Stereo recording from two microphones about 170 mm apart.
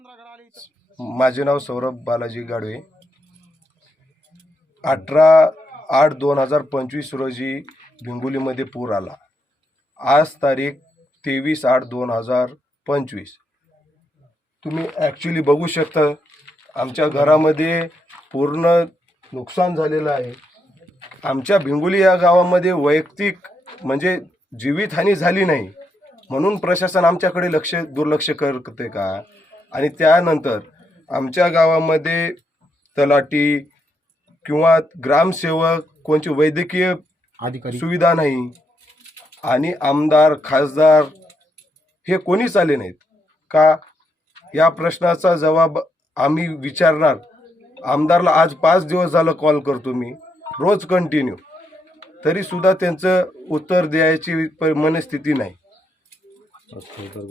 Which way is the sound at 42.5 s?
5° left (ahead or behind).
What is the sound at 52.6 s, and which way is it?
A man's voice, 10° left (ahead or behind).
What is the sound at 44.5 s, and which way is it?
A man's voice, 5° left (ahead or behind).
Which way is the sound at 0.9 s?
5° left (ahead or behind).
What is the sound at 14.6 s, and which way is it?
A man's voice, centre (ahead or behind).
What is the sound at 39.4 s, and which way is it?
A man's voice, 10° left (ahead or behind).